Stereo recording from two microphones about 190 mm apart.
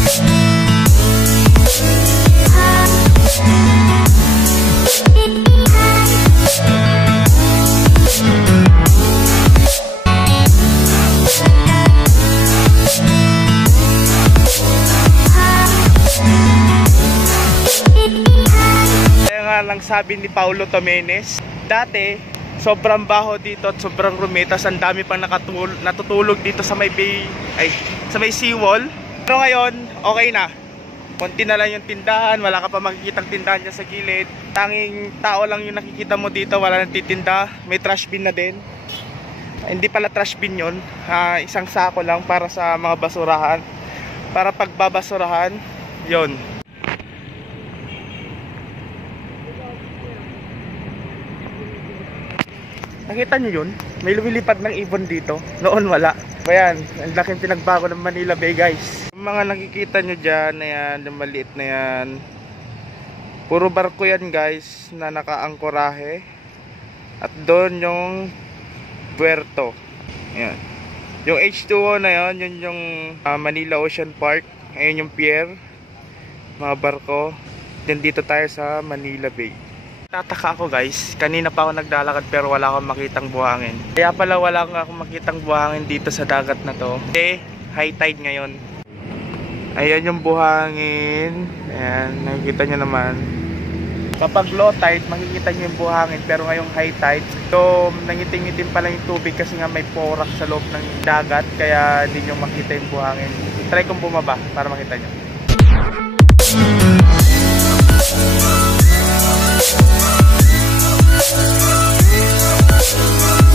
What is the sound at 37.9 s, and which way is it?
Speech, 50° right (ahead or behind).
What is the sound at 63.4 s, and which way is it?
Speech, 10° right (ahead or behind).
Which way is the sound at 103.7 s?
5° right (ahead or behind).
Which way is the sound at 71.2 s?
10° right (ahead or behind).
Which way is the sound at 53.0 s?
10° right (ahead or behind).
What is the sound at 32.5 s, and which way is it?
Speech, 10° right (ahead or behind).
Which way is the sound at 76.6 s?
10° right (ahead or behind).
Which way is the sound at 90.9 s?
20° right (ahead or behind).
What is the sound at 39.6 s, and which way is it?
Speech, 20° right (ahead or behind).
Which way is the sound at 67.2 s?
10° right (ahead or behind).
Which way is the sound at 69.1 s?
10° right (ahead or behind).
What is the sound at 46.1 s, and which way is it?
Speech, centre (ahead or behind).